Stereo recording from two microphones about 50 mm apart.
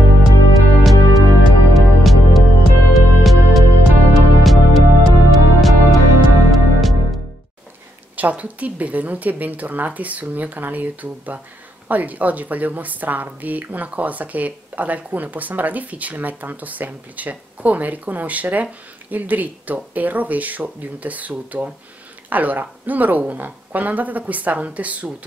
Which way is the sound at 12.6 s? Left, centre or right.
Right.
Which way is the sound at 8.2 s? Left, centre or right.
Right.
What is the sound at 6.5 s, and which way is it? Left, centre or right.
Music, centre.